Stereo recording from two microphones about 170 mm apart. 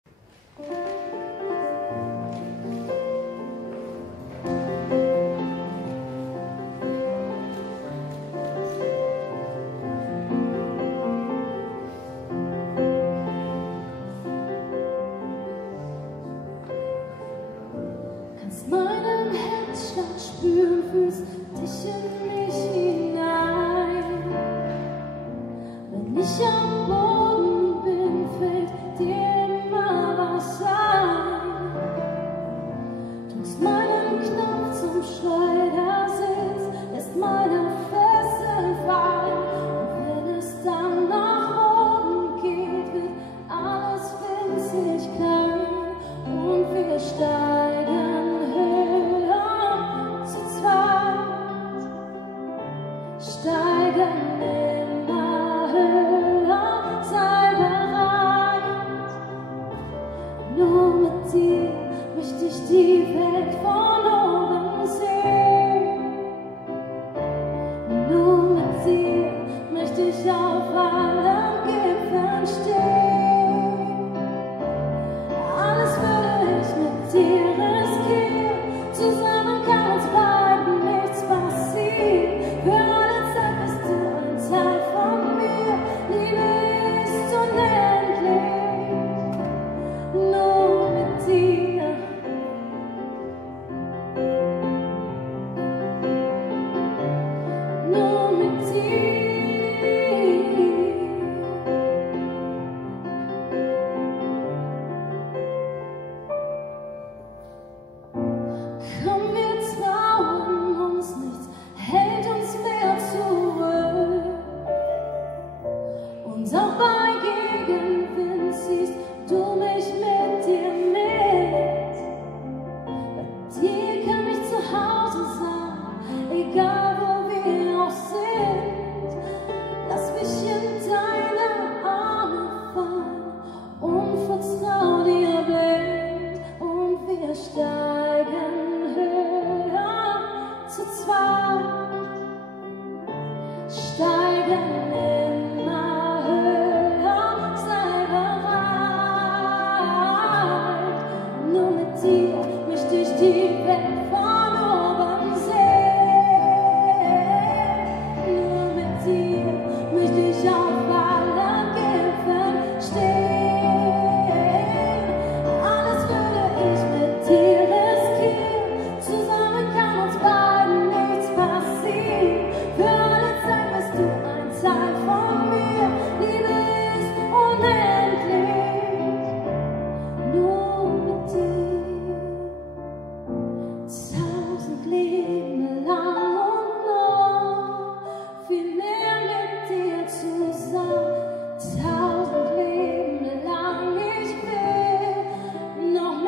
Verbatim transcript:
Meinen Herzschlag spüren, fühlst dich in mich hinein. Wenn ich am Boden bin, fällt dir immer was ein. Drückst meinen Knopf zum Schleudersitz, lässt meine Fesseln fallen. Und wenn es dann nach oben geht, wird alles winzig klein und wir steigen steigen immer höher, sei bereit. Nur mit dir möchte ich die Welt von oben sehen. Nur mit dir möchte ich auf allen Gipfeln stehen. Alles würde ich mit dir riskieren, zusammen kann uns beiden nichts passieren. Für Teil von mir, Liebe ist unendlich, nur mit dir. Nur mit dir. Komm, wir trauen uns nichts, hält uns mehr zurück. Und auch bei Gegenwind ziehst du mich mit dir mit. Bei dir kann ich zu Hause sein, egal wo wir auch sind. Lass mich in deine Arme fallen und vertrau dir blind. Und wir steigen höher zu zweit, steigen immer. Möchte ich die Welt von oben sehen. Nur mit dir möchte ich auf allen Gipfeln stehen. Alles würde ich mit dir riskieren, zusammen kann uns beiden nichts passieren. Für alle Zeit bist du ein Teil von mir, Liebe ist unendlich, nur mit dir. Tausend Leben lang und noch viel mehr mit dir zusammen. Tausend Leben lang, ich will noch mehr.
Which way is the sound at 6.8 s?
20° left (ahead or behind).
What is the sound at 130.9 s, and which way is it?
Music, 20° left (ahead or behind).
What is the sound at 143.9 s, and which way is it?
Music, 20° left (ahead or behind).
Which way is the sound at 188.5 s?
20° left (ahead or behind).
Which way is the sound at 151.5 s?
20° left (ahead or behind).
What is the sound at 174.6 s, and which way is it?
Music, 20° left (ahead or behind).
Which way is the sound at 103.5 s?
20° left (ahead or behind).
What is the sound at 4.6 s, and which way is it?
Music, 20° left (ahead or behind).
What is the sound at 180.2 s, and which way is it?
Music, 20° left (ahead or behind).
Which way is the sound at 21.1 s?
20° left (ahead or behind).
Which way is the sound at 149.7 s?
20° left (ahead or behind).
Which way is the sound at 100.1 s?
20° left (ahead or behind).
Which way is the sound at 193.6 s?
20° left (ahead or behind).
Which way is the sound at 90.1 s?
25° left (ahead or behind).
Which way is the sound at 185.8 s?
20° left (ahead or behind).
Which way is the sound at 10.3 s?
20° left (ahead or behind).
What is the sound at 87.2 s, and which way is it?
Music, 20° left (ahead or behind).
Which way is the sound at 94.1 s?
20° left (ahead or behind).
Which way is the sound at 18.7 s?
20° left (ahead or behind).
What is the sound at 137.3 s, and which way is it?
Music, 20° left (ahead or behind).